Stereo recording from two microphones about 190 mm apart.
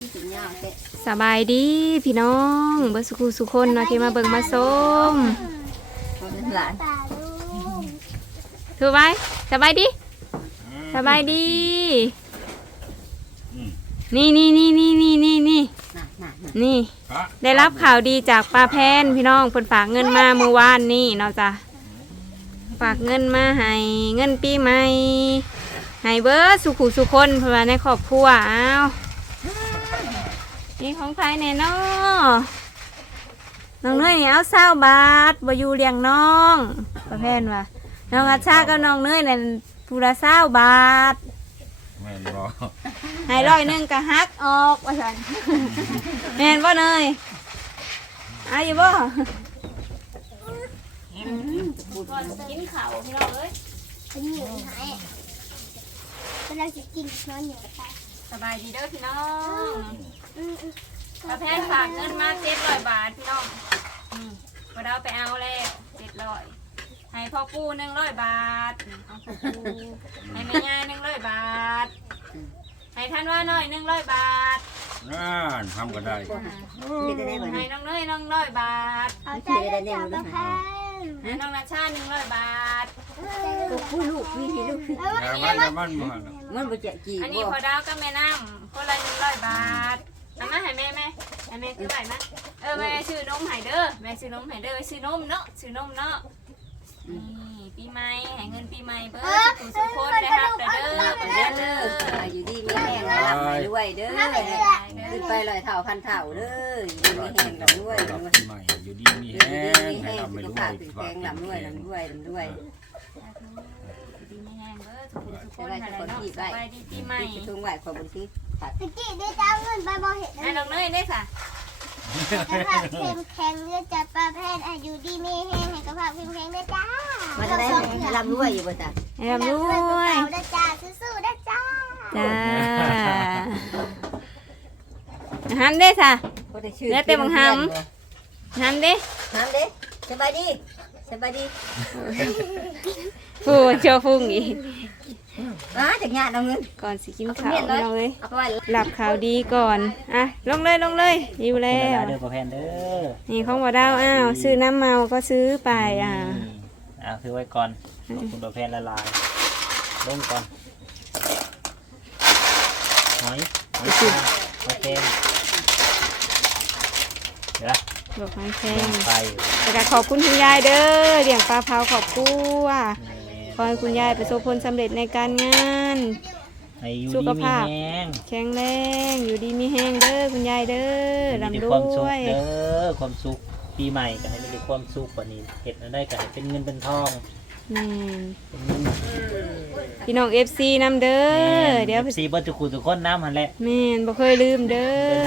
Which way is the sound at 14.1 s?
5° left (ahead or behind).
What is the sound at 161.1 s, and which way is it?
Crushing, 15° right (ahead or behind).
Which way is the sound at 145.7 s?
10° left (ahead or behind).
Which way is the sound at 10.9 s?
10° left (ahead or behind).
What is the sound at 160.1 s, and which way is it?
Speech, 15° right (ahead or behind).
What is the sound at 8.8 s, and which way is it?
A woman's voice, 5° right (ahead or behind).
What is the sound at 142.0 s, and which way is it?
A woman's voice, centre (ahead or behind).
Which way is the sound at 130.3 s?
10° right (ahead or behind).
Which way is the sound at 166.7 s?
20° right (ahead or behind).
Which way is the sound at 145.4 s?
5° right (ahead or behind).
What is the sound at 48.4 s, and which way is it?
Speech, 10° right (ahead or behind).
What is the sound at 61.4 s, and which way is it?
A woman's voice, 20° right (ahead or behind).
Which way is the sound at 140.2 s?
15° left (ahead or behind).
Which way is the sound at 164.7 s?
15° right (ahead or behind).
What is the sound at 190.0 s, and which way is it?
Speech, centre (ahead or behind).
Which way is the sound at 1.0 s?
Centre (ahead or behind).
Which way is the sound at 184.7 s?
10° right (ahead or behind).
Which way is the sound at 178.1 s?
10° right (ahead or behind).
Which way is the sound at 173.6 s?
5° right (ahead or behind).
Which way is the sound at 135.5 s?
5° right (ahead or behind).